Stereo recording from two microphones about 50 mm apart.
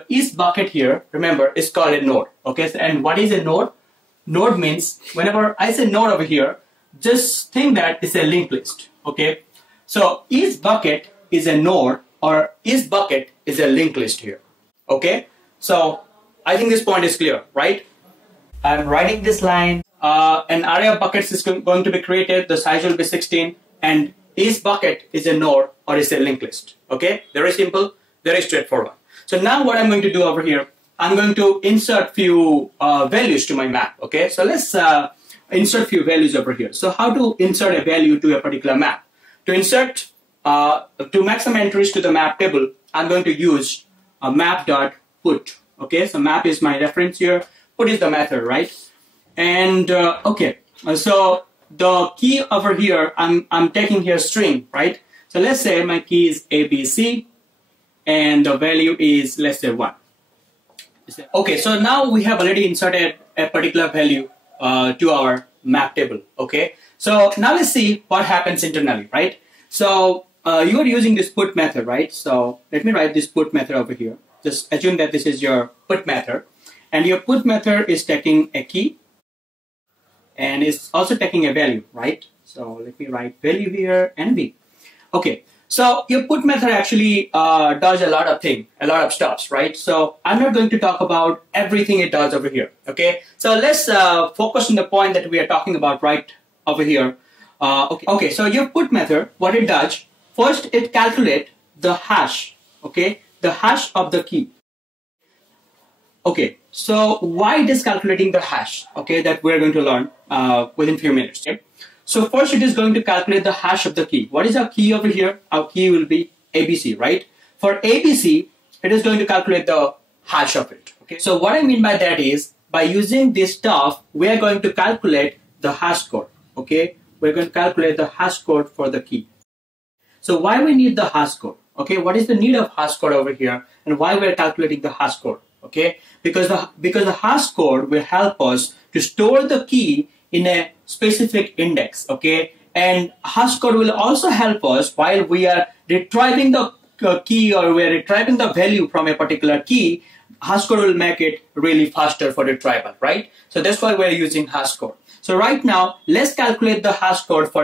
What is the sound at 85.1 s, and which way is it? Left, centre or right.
Speech, centre.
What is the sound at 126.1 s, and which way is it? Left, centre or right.
Speech, centre.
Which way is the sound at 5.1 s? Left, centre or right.
Left.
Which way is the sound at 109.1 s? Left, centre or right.
Centre.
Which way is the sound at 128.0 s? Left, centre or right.
Centre.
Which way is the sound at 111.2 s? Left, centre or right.
Centre.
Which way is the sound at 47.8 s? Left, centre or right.
Centre.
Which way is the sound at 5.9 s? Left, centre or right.
Centre.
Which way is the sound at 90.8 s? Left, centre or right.
Centre.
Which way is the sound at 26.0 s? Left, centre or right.
Centre.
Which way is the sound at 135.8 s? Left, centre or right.
Centre.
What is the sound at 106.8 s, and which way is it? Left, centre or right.
Speech, centre.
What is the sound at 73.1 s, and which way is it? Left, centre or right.
Speech, centre.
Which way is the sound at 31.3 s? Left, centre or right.
Centre.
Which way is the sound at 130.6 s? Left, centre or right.
Centre.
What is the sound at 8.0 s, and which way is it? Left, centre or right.
Speech, left.